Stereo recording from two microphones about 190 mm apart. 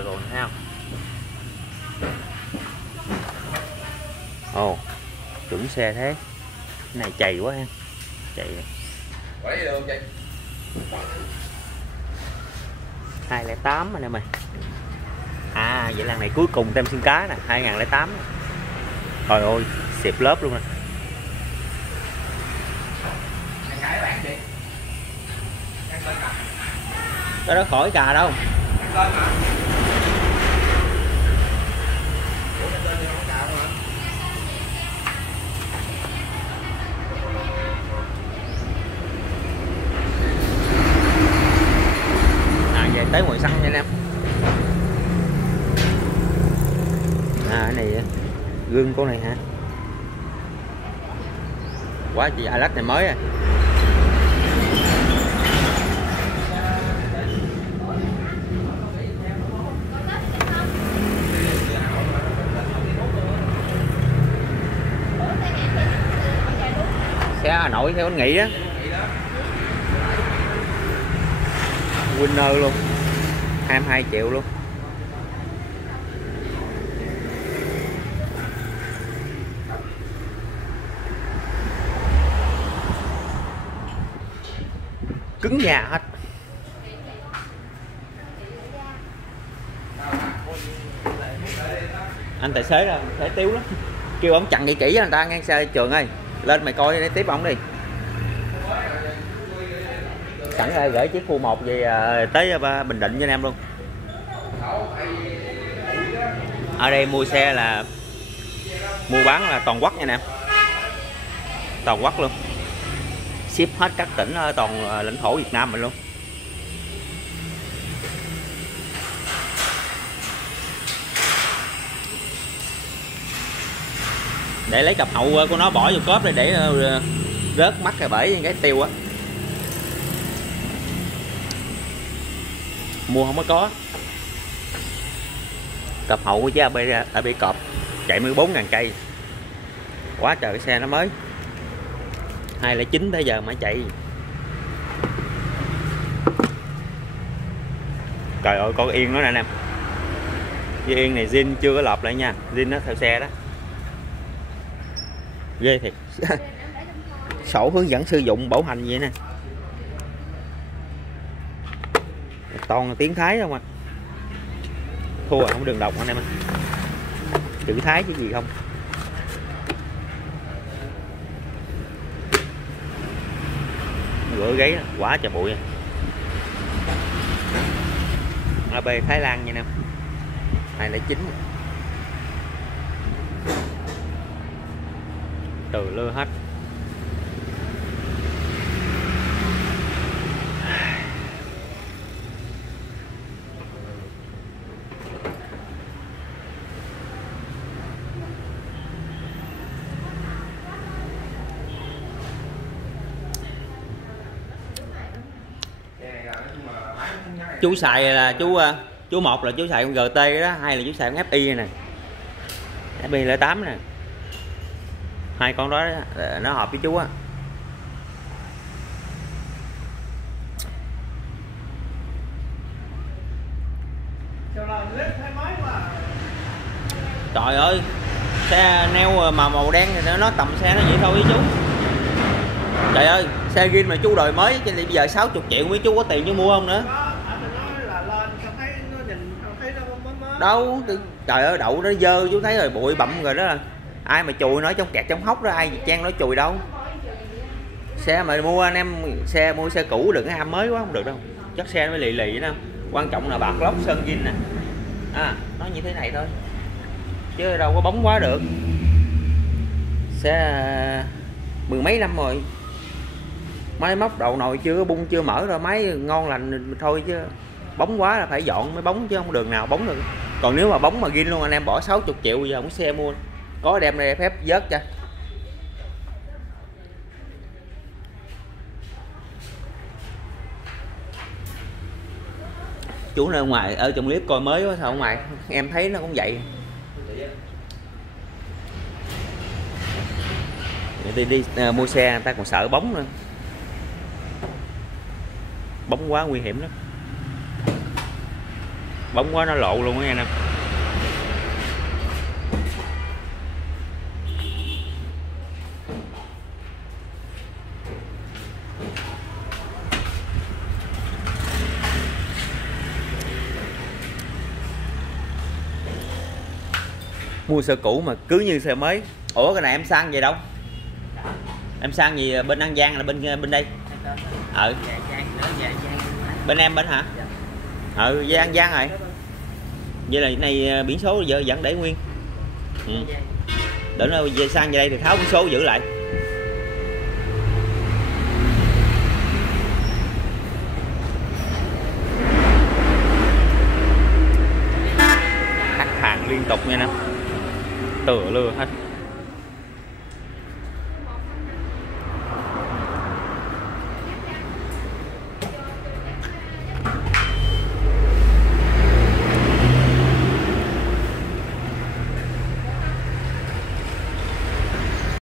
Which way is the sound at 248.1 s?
15° right (ahead or behind).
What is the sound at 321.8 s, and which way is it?
Speech, 25° right (ahead or behind).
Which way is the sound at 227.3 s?
30° right (ahead or behind).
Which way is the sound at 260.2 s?
10° right (ahead or behind).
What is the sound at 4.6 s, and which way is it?
Music, 10° right (ahead or behind).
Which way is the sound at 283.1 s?
20° right (ahead or behind).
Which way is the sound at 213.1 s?
5° right (ahead or behind).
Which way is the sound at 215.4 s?
5° right (ahead or behind).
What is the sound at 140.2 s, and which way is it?
Speech, 15° right (ahead or behind).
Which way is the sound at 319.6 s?
20° right (ahead or behind).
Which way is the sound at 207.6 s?
30° right (ahead or behind).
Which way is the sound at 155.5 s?
30° right (ahead or behind).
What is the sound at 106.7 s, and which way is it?
Speech, 5° right (ahead or behind).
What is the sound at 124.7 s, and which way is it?
Speech, 25° right (ahead or behind).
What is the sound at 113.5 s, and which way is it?
Speech, 10° right (ahead or behind).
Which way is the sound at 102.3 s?
5° right (ahead or behind).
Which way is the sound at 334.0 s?
35° right (ahead or behind).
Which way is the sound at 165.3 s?
10° right (ahead or behind).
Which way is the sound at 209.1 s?
35° right (ahead or behind).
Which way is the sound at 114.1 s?
5° right (ahead or behind).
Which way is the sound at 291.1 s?
25° right (ahead or behind).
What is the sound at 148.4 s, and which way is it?
Speech, 5° right (ahead or behind).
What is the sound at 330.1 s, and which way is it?
Speech, 30° right (ahead or behind).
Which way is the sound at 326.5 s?
30° right (ahead or behind).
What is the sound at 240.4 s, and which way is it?
A woman's voice, 20° right (ahead or behind).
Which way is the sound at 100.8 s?
10° left (ahead or behind).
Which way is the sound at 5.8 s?
15° right (ahead or behind).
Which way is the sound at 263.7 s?
15° right (ahead or behind).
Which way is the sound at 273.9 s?
20° right (ahead or behind).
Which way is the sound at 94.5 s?
25° right (ahead or behind).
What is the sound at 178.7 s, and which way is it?
Speech, 10° right (ahead or behind).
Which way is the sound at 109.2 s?
5° right (ahead or behind).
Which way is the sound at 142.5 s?
20° right (ahead or behind).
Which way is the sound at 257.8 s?
5° right (ahead or behind).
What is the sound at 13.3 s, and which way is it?
Speech, 5° right (ahead or behind).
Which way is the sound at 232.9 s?
25° right (ahead or behind).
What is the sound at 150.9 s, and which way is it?
Speech, 5° right (ahead or behind).